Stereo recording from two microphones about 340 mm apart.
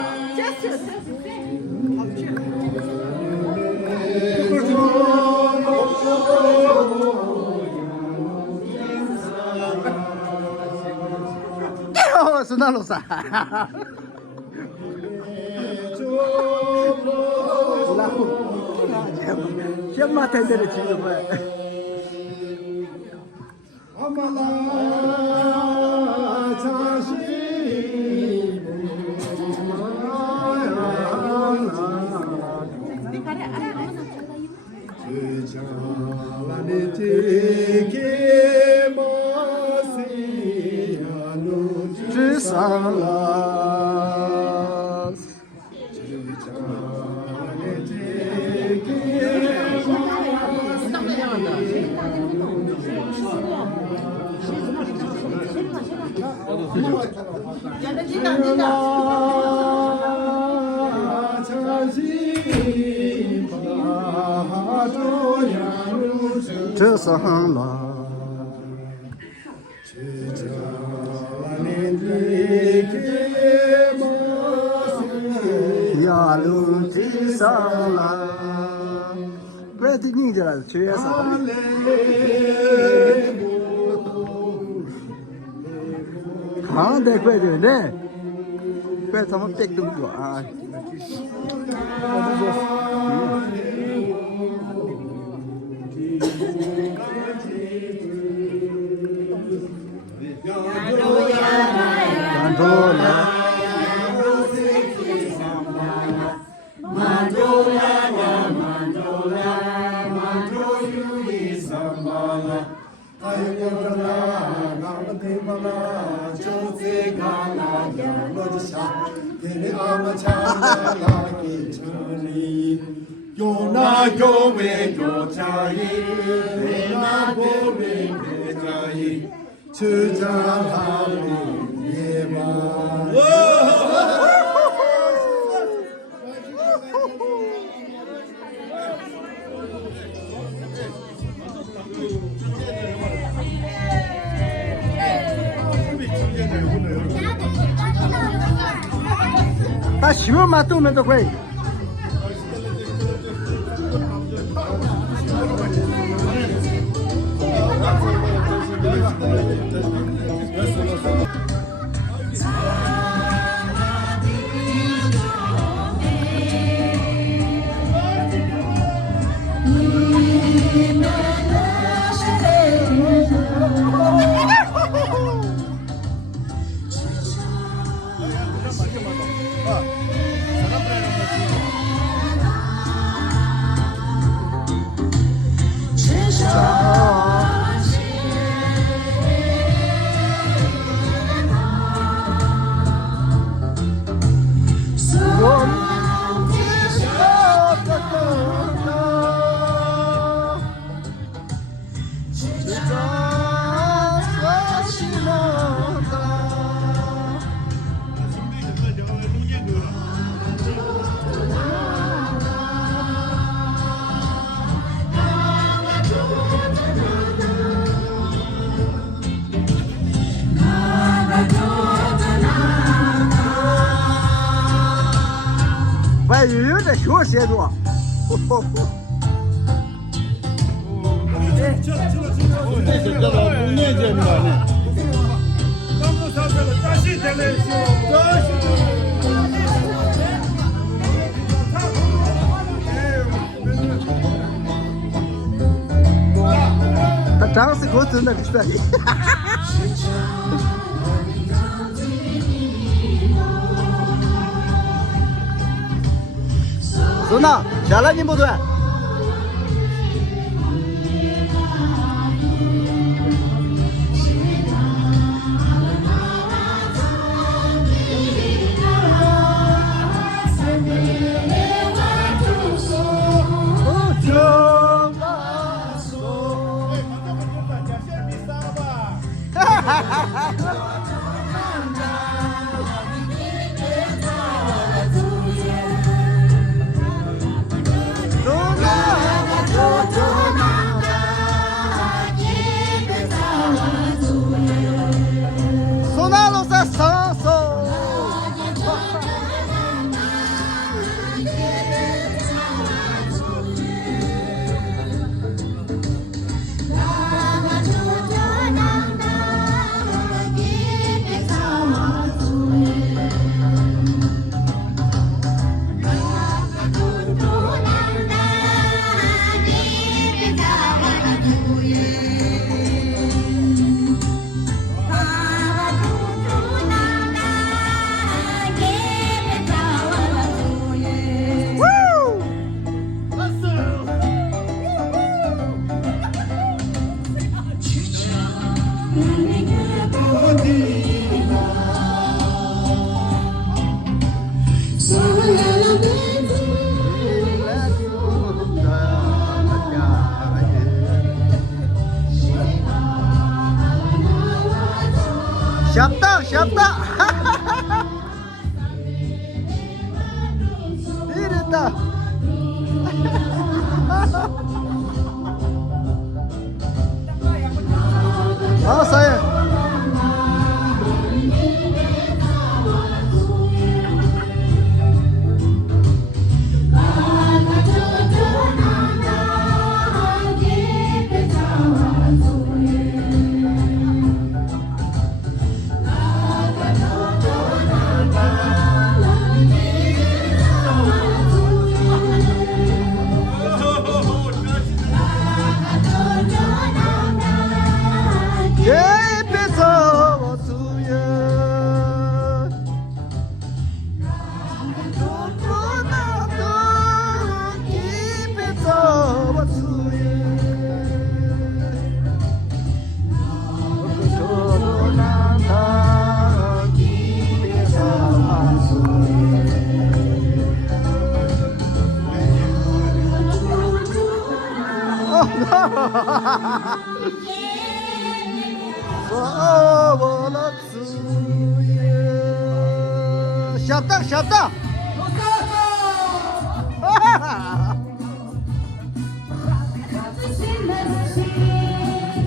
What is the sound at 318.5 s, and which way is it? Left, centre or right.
Music, centre.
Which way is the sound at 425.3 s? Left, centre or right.
Centre.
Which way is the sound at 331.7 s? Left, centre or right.
Centre.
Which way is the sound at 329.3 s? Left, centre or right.
Centre.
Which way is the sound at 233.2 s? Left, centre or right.
Centre.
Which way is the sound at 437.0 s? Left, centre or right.
Centre.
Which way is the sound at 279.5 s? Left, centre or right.
Centre.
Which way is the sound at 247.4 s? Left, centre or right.
Centre.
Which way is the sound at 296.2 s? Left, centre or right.
Centre.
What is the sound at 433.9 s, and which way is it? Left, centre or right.
Speech, centre.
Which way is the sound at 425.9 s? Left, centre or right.
Centre.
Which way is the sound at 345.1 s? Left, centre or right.
Right.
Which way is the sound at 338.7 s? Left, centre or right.
Centre.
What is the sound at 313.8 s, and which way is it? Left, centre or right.
Music, centre.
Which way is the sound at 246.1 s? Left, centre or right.
Centre.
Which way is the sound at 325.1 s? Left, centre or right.
Centre.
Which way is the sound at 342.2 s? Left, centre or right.
Centre.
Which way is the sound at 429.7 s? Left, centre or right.
Centre.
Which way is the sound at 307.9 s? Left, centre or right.
Right.